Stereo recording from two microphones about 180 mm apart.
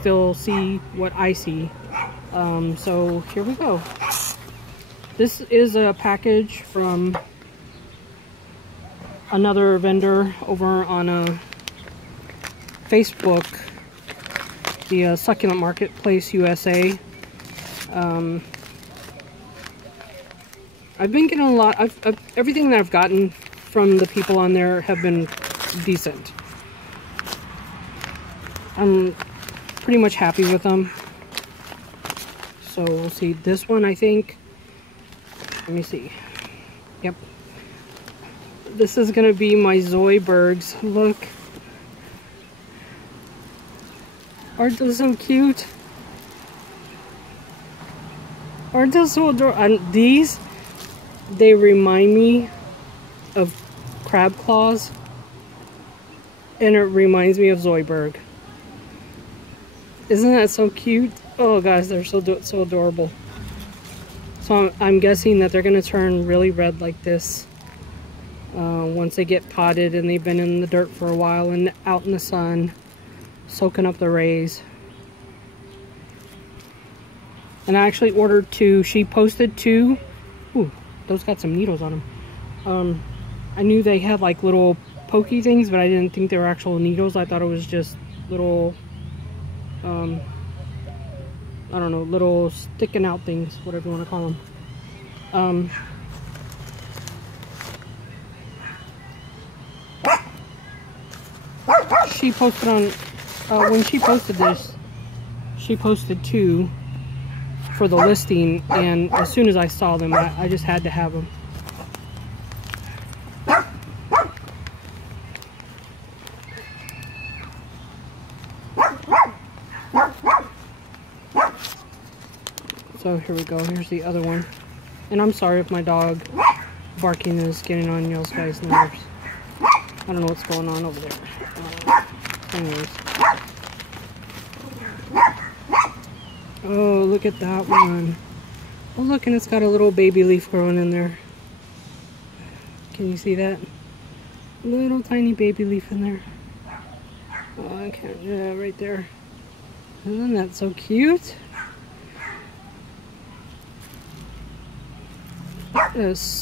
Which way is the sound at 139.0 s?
55° left (ahead or behind).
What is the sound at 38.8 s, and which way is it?
Speech, 55° left (ahead or behind).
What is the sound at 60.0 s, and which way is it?
Speech, 55° left (ahead or behind).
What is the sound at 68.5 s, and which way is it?
Speech, 45° left (ahead or behind).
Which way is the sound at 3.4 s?
60° left (ahead or behind).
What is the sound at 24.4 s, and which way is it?
Speech, 55° left (ahead or behind).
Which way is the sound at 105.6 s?
40° left (ahead or behind).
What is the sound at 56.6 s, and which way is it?
Speech, 50° left (ahead or behind).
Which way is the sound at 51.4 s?
55° left (ahead or behind).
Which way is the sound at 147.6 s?
50° left (ahead or behind).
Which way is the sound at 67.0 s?
55° left (ahead or behind).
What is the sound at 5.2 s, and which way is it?
Speech, 45° left (ahead or behind).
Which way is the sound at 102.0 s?
55° left (ahead or behind).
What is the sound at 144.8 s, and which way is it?
Speech, 50° left (ahead or behind).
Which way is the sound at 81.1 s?
55° left (ahead or behind).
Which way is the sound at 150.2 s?
50° left (ahead or behind).